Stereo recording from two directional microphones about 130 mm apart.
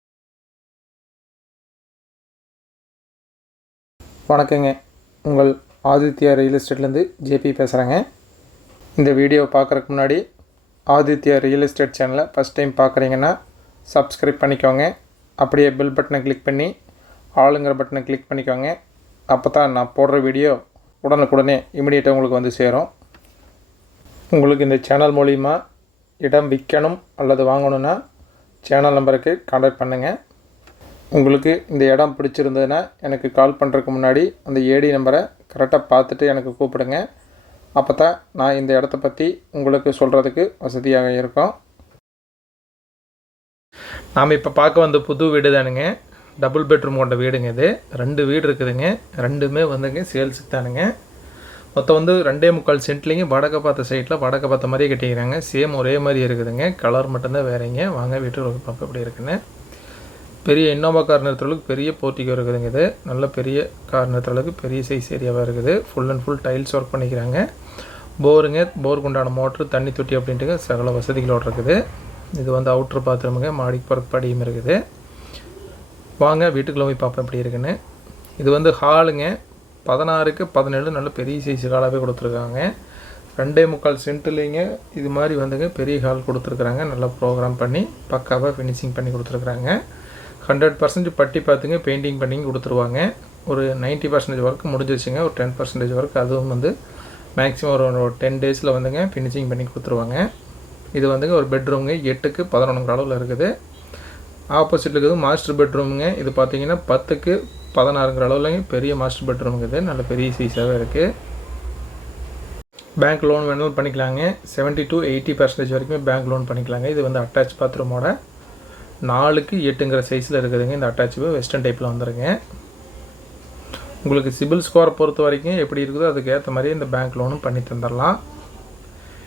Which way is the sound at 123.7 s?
15° left (ahead or behind).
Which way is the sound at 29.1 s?
25° left (ahead or behind).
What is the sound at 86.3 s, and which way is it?
Speech, 15° left (ahead or behind).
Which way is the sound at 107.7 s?
15° left (ahead or behind).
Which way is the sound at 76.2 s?
10° left (ahead or behind).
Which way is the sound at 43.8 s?
5° left (ahead or behind).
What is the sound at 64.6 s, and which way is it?
Speech, 10° left (ahead or behind).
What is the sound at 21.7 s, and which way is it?
Speech, 35° left (ahead or behind).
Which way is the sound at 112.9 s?
15° left (ahead or behind).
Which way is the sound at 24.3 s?
25° left (ahead or behind).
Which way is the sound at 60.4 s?
10° left (ahead or behind).